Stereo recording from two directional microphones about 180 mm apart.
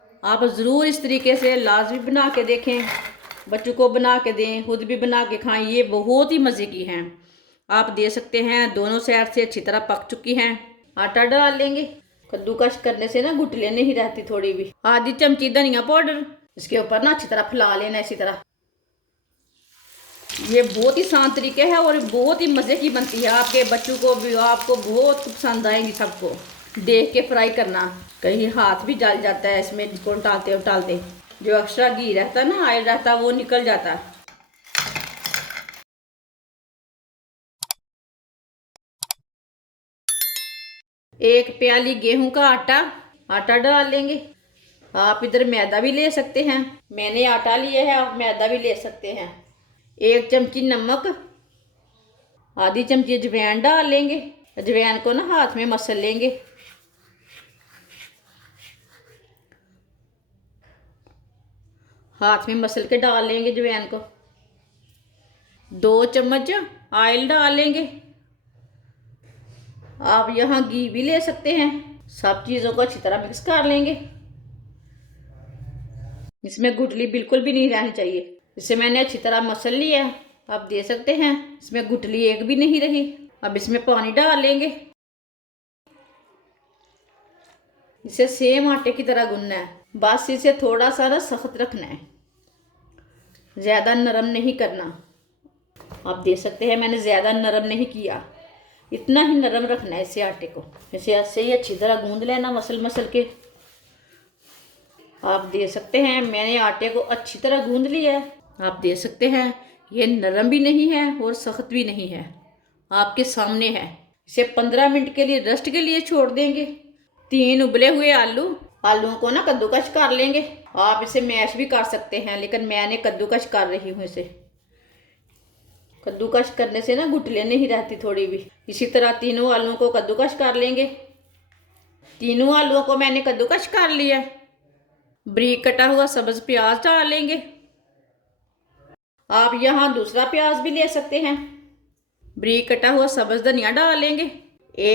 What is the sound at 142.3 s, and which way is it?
A woman's voice, 60° left (ahead or behind).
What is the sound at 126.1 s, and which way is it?
A woman's voice, 45° left (ahead or behind).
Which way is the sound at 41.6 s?
55° left (ahead or behind).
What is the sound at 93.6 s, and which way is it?
A woman's voice, 50° left (ahead or behind).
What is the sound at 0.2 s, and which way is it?
A woman's voice, 60° left (ahead or behind).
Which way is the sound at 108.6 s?
60° left (ahead or behind).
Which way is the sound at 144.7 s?
60° left (ahead or behind).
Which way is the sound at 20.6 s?
60° left (ahead or behind).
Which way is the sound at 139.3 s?
55° left (ahead or behind).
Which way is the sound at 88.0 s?
55° left (ahead or behind).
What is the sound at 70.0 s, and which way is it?
A woman's voice, 55° left (ahead or behind).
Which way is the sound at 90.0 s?
45° left (ahead or behind).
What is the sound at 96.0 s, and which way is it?
A woman's voice, 40° left (ahead or behind).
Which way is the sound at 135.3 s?
60° left (ahead or behind).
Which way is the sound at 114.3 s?
45° left (ahead or behind).